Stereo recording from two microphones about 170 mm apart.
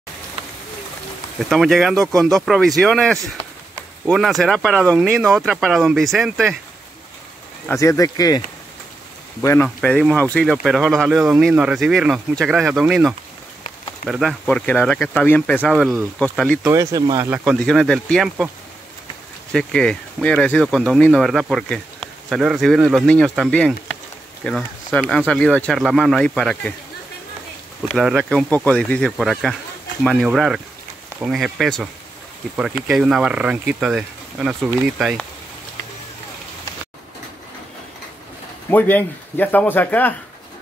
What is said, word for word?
Estamos llegando con dos provisiones. Una será para don Nino, otra para don Vicente. Así es de que, bueno, pedimos auxilio, pero solo salió don Nino a recibirnos. Muchas gracias, don Nino, ¿verdad? Porque la verdad que está bien pesado el costalito ese, más las condiciones del tiempo. Así es que muy agradecido con don Nino, ¿verdad? Porque salió a recibirnos, y los niños también, que nos sal, han salido a echar la mano ahí para que, porque la verdad que es un poco difícil por acá maniobrar con ese peso. Y por aquí que hay una barranquita, de una subidita ahí. Muy bien, ya estamos acá.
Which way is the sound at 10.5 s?
5° right (ahead or behind).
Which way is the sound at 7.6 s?
15° left (ahead or behind).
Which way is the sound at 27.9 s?
Centre (ahead or behind).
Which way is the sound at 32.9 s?
5° right (ahead or behind).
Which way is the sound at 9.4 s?
15° left (ahead or behind).